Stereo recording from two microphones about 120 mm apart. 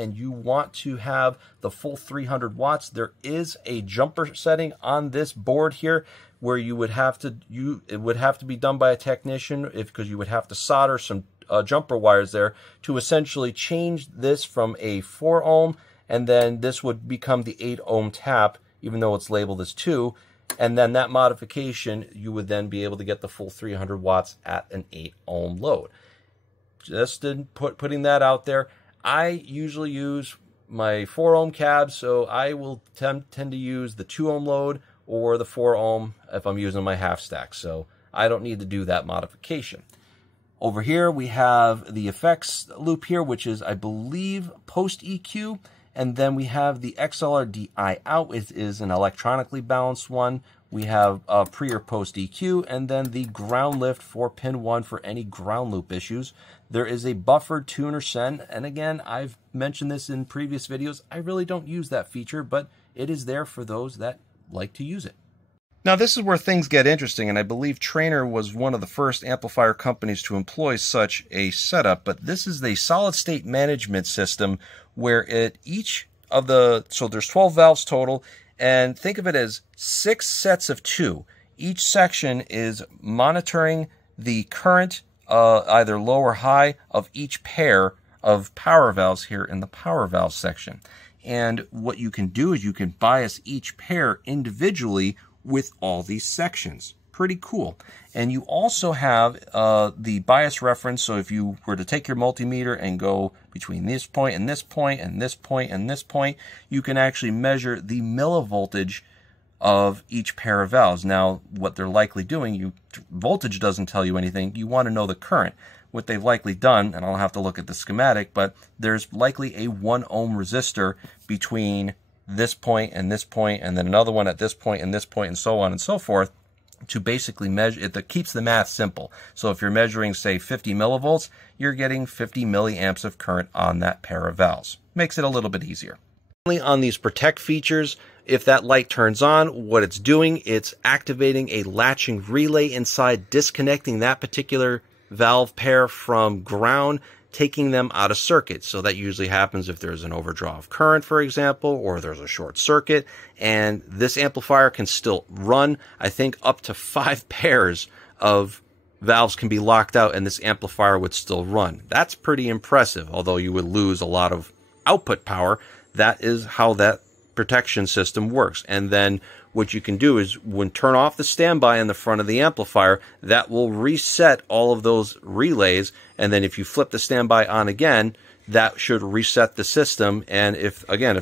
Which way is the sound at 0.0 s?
Centre (ahead or behind).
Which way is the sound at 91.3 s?
5° left (ahead or behind).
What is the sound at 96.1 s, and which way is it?
Speech, 25° left (ahead or behind).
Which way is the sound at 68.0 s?
5° left (ahead or behind).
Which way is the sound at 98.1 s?
Centre (ahead or behind).